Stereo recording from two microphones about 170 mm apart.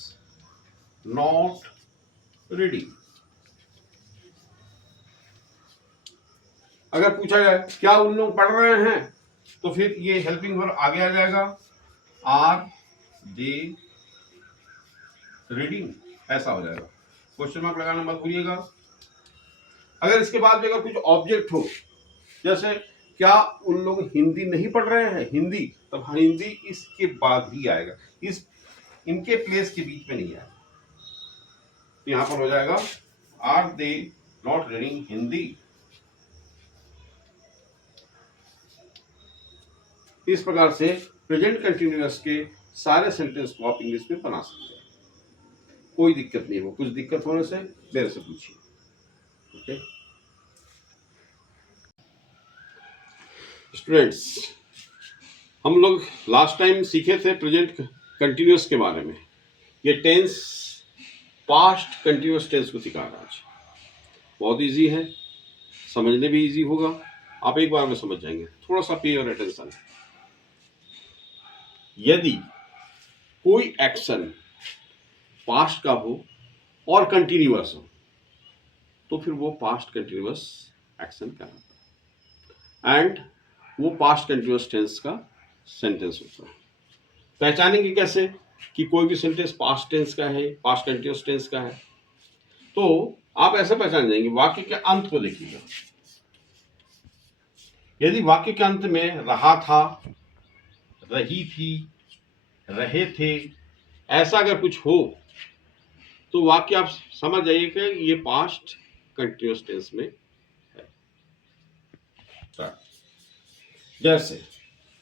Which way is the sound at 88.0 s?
40° right (ahead or behind).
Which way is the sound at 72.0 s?
35° right (ahead or behind).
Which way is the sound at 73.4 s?
35° right (ahead or behind).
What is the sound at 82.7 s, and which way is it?
Speech, 20° right (ahead or behind).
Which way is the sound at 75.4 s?
25° right (ahead or behind).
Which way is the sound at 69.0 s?
30° right (ahead or behind).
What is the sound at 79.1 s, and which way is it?
Speech, 20° right (ahead or behind).